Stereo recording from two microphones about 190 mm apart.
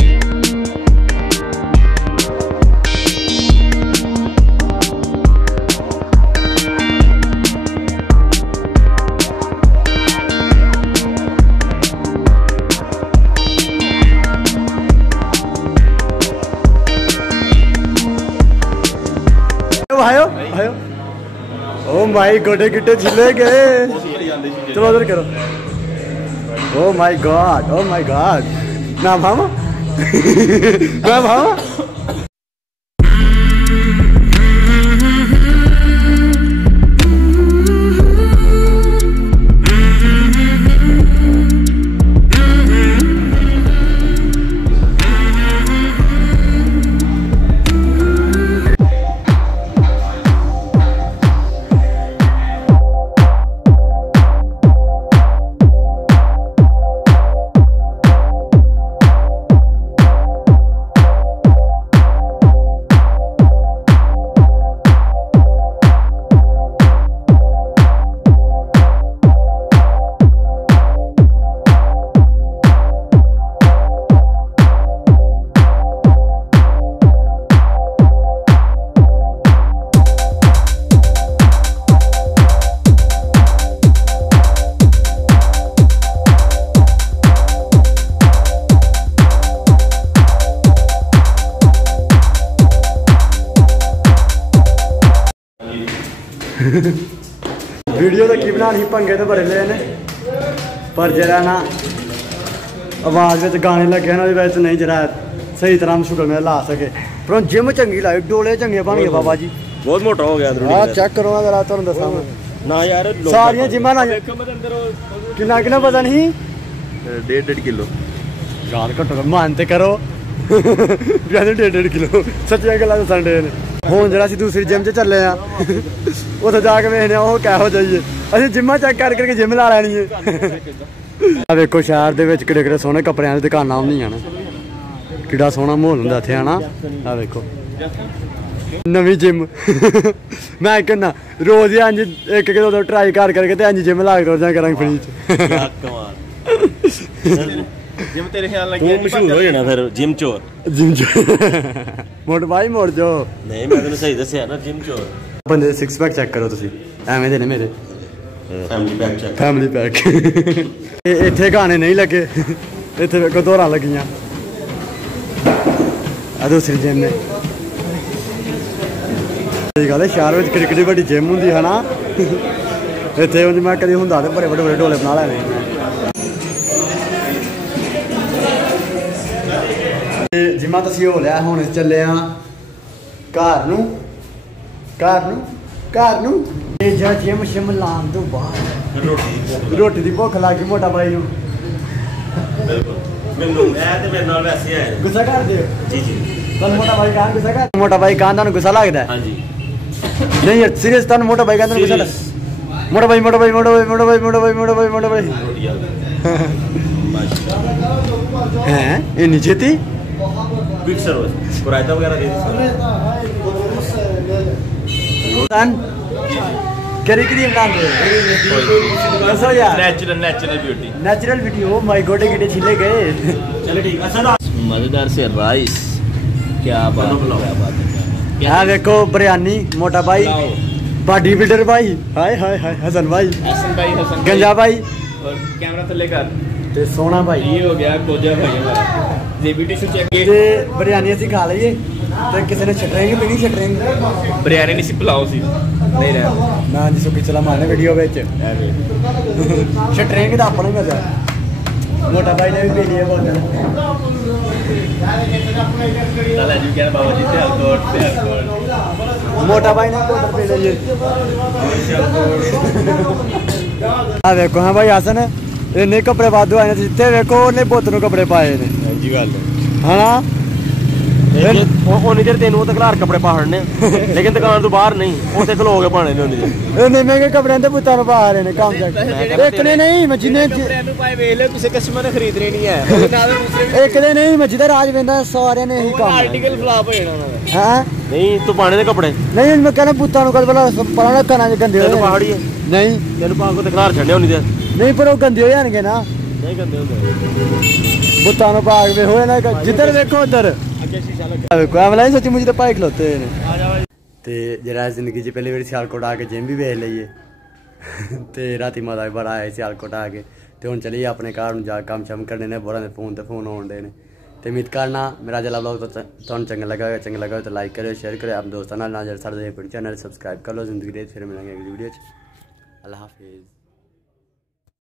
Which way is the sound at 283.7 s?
20° right (ahead or behind).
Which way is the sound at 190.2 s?
20° left (ahead or behind).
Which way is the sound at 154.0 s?
Centre (ahead or behind).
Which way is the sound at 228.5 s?
5° right (ahead or behind).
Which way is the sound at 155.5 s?
15° right (ahead or behind).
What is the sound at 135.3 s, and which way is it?
Speech, centre (ahead or behind).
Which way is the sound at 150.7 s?
30° right (ahead or behind).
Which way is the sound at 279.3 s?
25° right (ahead or behind).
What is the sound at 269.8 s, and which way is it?
Speech, 5° left (ahead or behind).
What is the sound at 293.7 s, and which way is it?
Speech, 5° right (ahead or behind).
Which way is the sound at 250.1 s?
10° right (ahead or behind).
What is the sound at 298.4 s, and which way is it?
Speech, 20° right (ahead or behind).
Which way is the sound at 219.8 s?
5° right (ahead or behind).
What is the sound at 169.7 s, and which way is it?
Speech, 10° right (ahead or behind).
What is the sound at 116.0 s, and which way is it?
Speech, 10° left (ahead or behind).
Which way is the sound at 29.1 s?
10° right (ahead or behind).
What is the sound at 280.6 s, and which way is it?
Speech, 60° right (ahead or behind).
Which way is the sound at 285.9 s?
35° right (ahead or behind).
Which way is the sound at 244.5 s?
5° left (ahead or behind).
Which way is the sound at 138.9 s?
Centre (ahead or behind).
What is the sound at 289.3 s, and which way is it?
Speech, 15° right (ahead or behind).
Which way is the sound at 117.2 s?
15° right (ahead or behind).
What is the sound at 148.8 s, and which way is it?
Speech, 75° right (ahead or behind).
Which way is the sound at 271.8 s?
10° right (ahead or behind).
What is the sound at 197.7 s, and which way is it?
A man's voice, centre (ahead or behind).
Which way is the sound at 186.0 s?
15° right (ahead or behind).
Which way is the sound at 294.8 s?
25° right (ahead or behind).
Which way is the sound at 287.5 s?
15° right (ahead or behind).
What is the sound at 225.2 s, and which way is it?
Speech, 15° left (ahead or behind).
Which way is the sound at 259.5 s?
Centre (ahead or behind).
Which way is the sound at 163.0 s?
10° left (ahead or behind).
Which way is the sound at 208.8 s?
Centre (ahead or behind).